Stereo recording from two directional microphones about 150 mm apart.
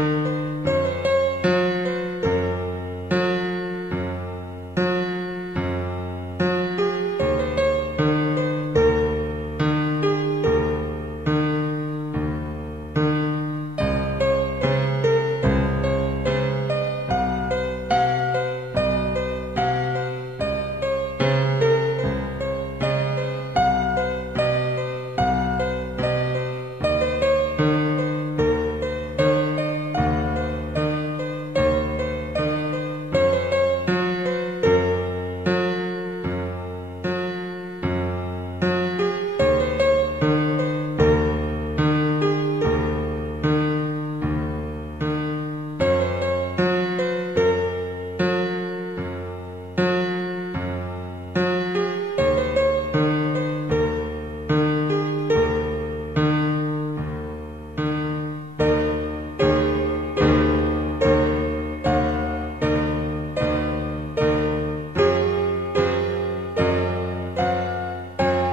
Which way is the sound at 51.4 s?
15° right (ahead or behind).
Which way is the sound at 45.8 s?
10° right (ahead or behind).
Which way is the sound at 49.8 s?
10° right (ahead or behind).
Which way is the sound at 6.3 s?
15° right (ahead or behind).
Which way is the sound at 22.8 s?
15° right (ahead or behind).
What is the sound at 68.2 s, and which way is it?
Music, 10° right (ahead or behind).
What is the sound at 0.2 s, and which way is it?
Music, 15° right (ahead or behind).